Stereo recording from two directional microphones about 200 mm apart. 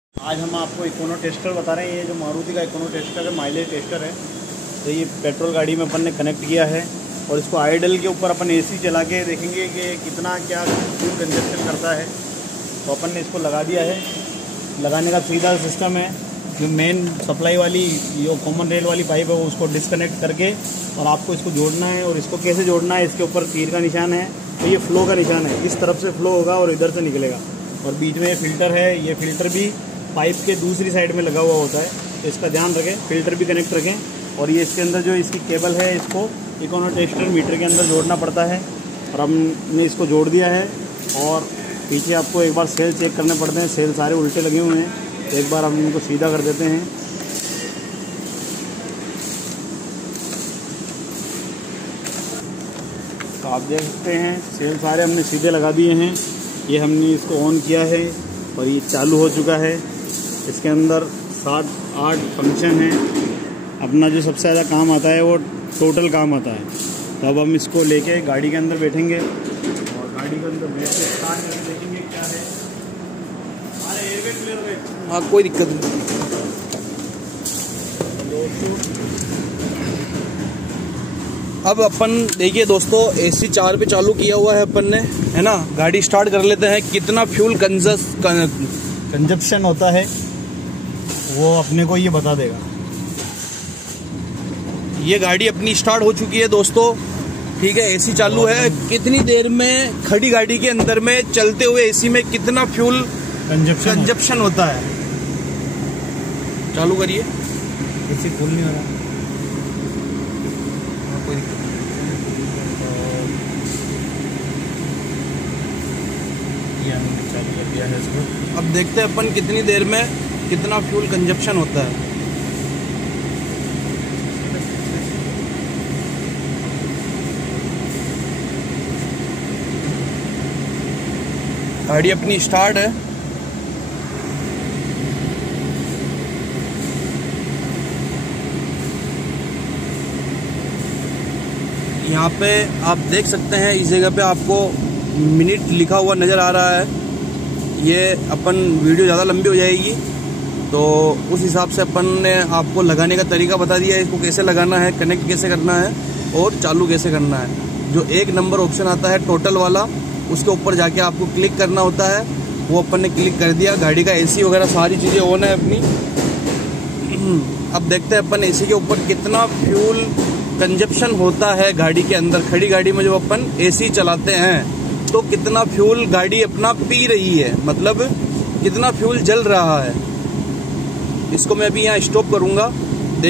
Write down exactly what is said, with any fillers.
आज हम आपको इकोनो टेस्टर बता रहे हैं। ये जो मारुति का इकोनो टेस्टर है, माइलेज टेस्टर है। तो ये पेट्रोल गाड़ी में अपन ने कनेक्ट किया है और इसको आइडल के ऊपर अपन एसी चला के देखेंगे कि कितना क्या फ्यूल कंजप्शन करता है। तो अपन ने इसको लगा दिया है। लगाने का सीधा सिस्टम है, जो मेन सप्लाई वाली जो कॉमन रेल वाली पाइप है वो उसको डिस्कनेक्ट करके और आपको इसको जोड़ना है। और इसको कैसे जोड़ना है, इसके ऊपर तीर का निशान है, तो ये फ्लो का निशान है। इस तरफ से फ्लो होगा और इधर से निकलेगा। और बीच में ये फ़िल्टर है, ये फ़िल्टर भी पाइप के दूसरी साइड में लगा हुआ होता है, तो इसका ध्यान रखें। फ़िल्टर भी कनेक्ट रखें। और ये इसके अंदर जो इसकी केबल है, इसको इकोनो टेस्टर मीटर के अंदर जोड़ना पड़ता है। और हमने इसको जोड़ दिया है। और पीछे आपको एक बार सेल चेक करने पड़ते हैं, सेल सारे उल्टे लगे हुए हैं। एक बार हम इनको सीधा कर देते हैं। तो आप देख सकते हैं सेल सारे हमने सीधे लगा दिए हैं। ये हमने इसको ऑन किया है और ये चालू हो चुका है। इसके अंदर सात आठ फंक्शन हैं। अपना जो सबसे ज़्यादा काम आता है वो टोटल काम आता है। तो अब हम इसको लेके गाड़ी के अंदर बैठेंगे और गाड़ी के अंदर बैठ के स्टार्ट करके देखेंगे क्या है। हमारे एयरबैग क्लियर हो गए। हाँ, कोई दिक्कत नहीं। अब अपन देखिए दोस्तों, एसी चार पे चालू किया हुआ है अपन ने, है ना। गाड़ी स्टार्ट कर लेते हैं। कितना फ्यूल कंजस कंजप्शन होता है वो अपने को ये बता देगा। ये गाड़ी अपनी स्टार्ट हो चुकी है दोस्तों, ठीक है। एसी चालू है। कितनी देर में खड़ी गाड़ी के अंदर में चलते हुए एसी में कितना फ्यूल कंजप्शन होता है। चालू करिए। एसी फुल नहीं हो रहा, कोई दिक्कत नहीं। ये हमने चालू कर दिया है इसको। अब देखते हैं अपन कितनी देर में कितना फ्यूल कंजप्शन होता है। गाड़ी अपनी स्टार्ट है। यहाँ पे आप देख सकते हैं, इस जगह पे आपको मिनट लिखा हुआ नज़र आ रहा है। ये अपन वीडियो ज़्यादा लंबी हो जाएगी, तो उस हिसाब से अपन ने आपको लगाने का तरीका बता दिया है। इसको कैसे लगाना है, कनेक्ट कैसे करना है और चालू कैसे करना है। जो एक नंबर ऑप्शन आता है टोटल वाला, उसके ऊपर जाके आपको क्लिक करना होता है। वो अपन ने क्लिक कर दिया। गाड़ी का एसी वगैरह सारी चीज़ें ऑन है अपनी। अब देखते हैं अपन एसी के ऊपर कितना फ्यूल कंजप्शन होता है गाड़ी के अंदर। खड़ी गाड़ी में जब अपन एसी चलाते हैं तो कितना फ्यूल गाड़ी अपना पी रही है, मतलब कितना फ्यूल जल रहा है। इसको मैं अभी यहाँ स्टॉप करूँगा।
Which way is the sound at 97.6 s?
15° left (ahead or behind).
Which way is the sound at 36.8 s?
30° left (ahead or behind).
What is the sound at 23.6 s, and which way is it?
Speech, 10° left (ahead or behind).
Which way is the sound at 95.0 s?
Centre (ahead or behind).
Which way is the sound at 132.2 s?
10° left (ahead or behind).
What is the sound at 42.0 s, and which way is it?
Speech, 15° left (ahead or behind).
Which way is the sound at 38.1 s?
10° left (ahead or behind).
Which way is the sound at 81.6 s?
15° right (ahead or behind).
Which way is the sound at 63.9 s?
45° left (ahead or behind).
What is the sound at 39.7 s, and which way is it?
Speech, 20° left (ahead or behind).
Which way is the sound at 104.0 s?
10° left (ahead or behind).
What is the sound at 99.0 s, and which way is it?
Speech, 25° right (ahead or behind).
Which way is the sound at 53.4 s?
15° left (ahead or behind).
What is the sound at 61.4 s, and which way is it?
Speech, 30° left (ahead or behind).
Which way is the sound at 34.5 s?
10° left (ahead or behind).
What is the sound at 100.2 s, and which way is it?
Speech, 10° right (ahead or behind).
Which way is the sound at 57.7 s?
20° left (ahead or behind).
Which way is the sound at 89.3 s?
35° left (ahead or behind).